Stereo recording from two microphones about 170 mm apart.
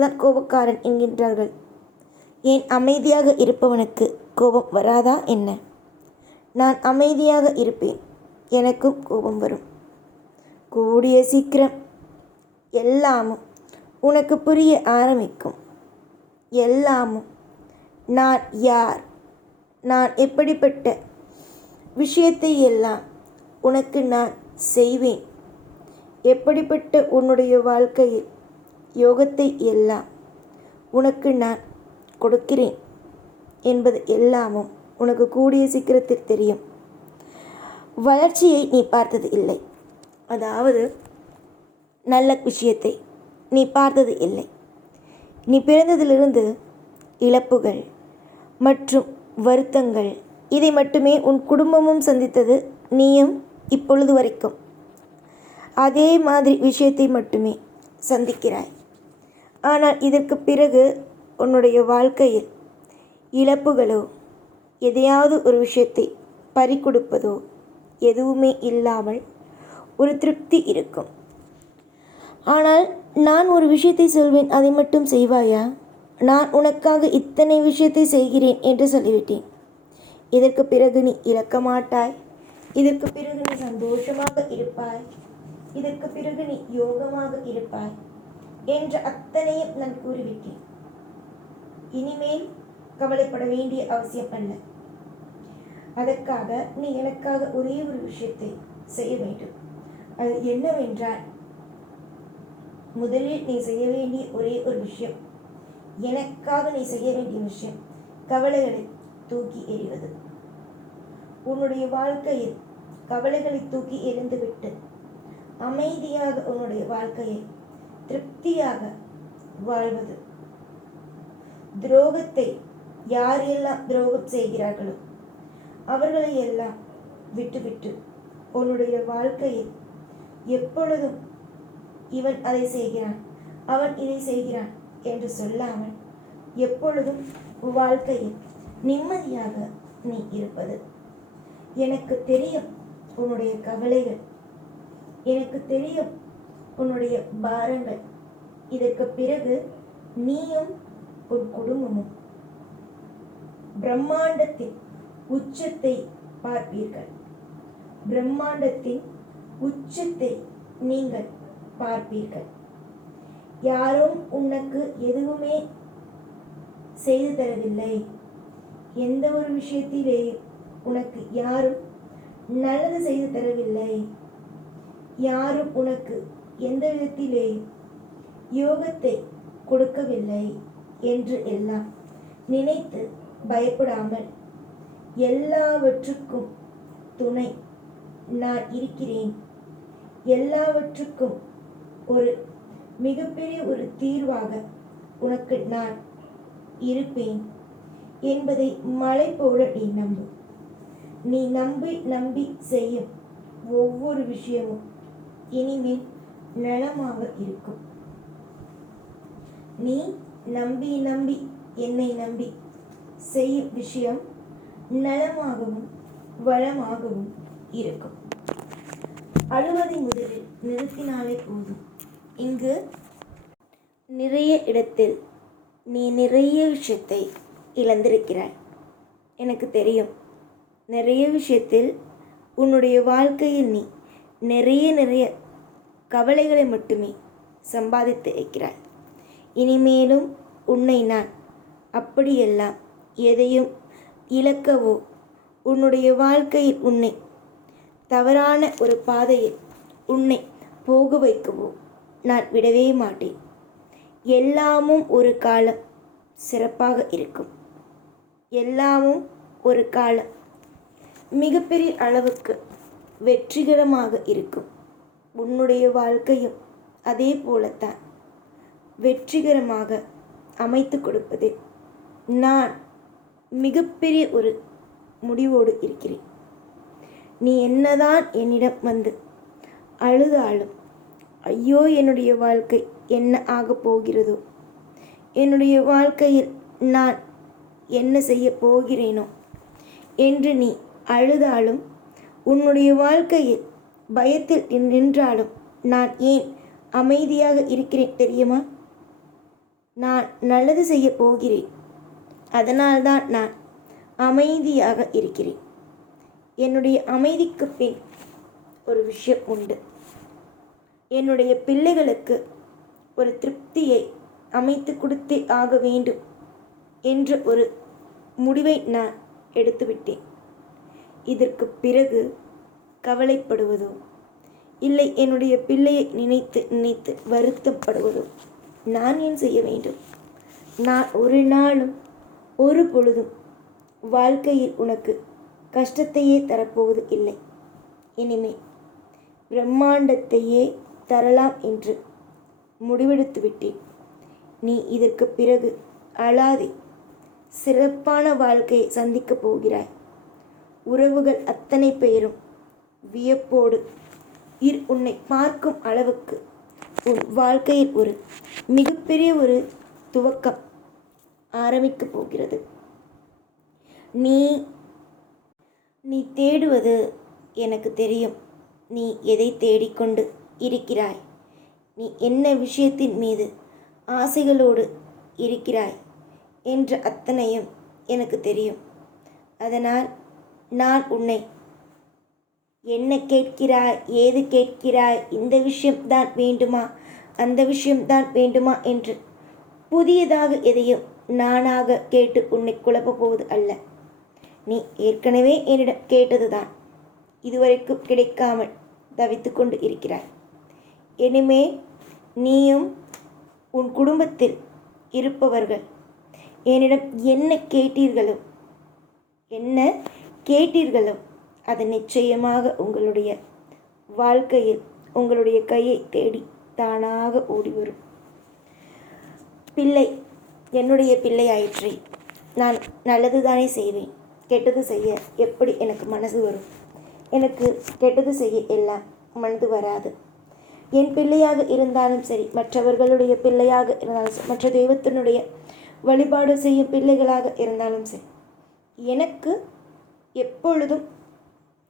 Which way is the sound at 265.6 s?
65° left (ahead or behind).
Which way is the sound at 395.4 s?
45° left (ahead or behind).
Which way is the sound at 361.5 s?
65° left (ahead or behind).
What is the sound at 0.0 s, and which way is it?
Speech, 25° left (ahead or behind).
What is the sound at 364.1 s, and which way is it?
Speech, 65° left (ahead or behind).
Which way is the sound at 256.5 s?
65° left (ahead or behind).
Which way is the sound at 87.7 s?
35° left (ahead or behind).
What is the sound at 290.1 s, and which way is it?
A woman's voice, 60° left (ahead or behind).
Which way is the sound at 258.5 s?
60° left (ahead or behind).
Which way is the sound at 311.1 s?
65° left (ahead or behind).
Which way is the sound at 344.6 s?
55° left (ahead or behind).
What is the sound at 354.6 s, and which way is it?
Speech, 60° left (ahead or behind).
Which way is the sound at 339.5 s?
50° left (ahead or behind).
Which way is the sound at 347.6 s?
55° left (ahead or behind).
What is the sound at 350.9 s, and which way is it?
Speech, 55° left (ahead or behind).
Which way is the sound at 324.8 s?
65° left (ahead or behind).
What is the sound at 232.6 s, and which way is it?
Speech, 60° left (ahead or behind).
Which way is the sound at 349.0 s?
55° left (ahead or behind).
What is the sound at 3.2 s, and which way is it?
Speech, 30° left (ahead or behind).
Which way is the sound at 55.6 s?
20° left (ahead or behind).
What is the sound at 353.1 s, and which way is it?
A woman's voice, 50° left (ahead or behind).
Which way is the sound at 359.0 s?
65° left (ahead or behind).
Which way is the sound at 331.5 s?
50° left (ahead or behind).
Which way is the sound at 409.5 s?
40° left (ahead or behind).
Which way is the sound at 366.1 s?
45° left (ahead or behind).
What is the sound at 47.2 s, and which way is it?
A woman's voice, 15° left (ahead or behind).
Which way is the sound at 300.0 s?
60° left (ahead or behind).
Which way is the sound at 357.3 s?
55° left (ahead or behind).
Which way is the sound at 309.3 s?
55° left (ahead or behind).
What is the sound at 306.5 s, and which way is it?
Speech, 60° left (ahead or behind).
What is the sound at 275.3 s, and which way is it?
A woman's voice, 65° left (ahead or behind).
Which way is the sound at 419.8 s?
40° left (ahead or behind).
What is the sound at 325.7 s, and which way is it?
Speech, 65° left (ahead or behind).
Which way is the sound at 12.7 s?
20° left (ahead or behind).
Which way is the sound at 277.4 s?
65° left (ahead or behind).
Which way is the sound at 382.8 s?
45° left (ahead or behind).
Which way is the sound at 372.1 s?
50° left (ahead or behind).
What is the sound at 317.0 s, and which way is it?
Speech, 65° left (ahead or behind).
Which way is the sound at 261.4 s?
60° left (ahead or behind).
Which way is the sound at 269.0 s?
65° left (ahead or behind).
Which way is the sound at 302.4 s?
60° left (ahead or behind).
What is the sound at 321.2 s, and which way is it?
Speech, 60° left (ahead or behind).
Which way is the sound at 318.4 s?
65° left (ahead or behind).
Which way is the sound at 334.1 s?
55° left (ahead or behind).